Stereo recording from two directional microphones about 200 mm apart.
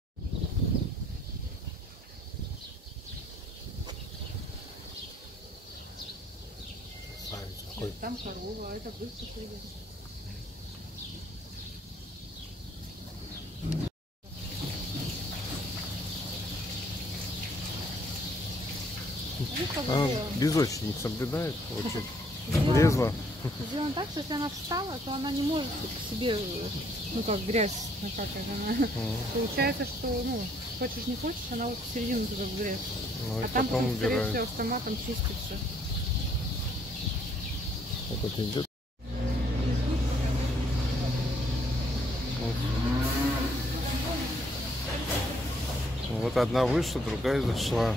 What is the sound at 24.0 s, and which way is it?
Speech, 20° right (ahead or behind).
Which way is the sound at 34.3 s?
45° right (ahead or behind).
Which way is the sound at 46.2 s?
Centre (ahead or behind).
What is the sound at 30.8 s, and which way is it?
Speech, 45° right (ahead or behind).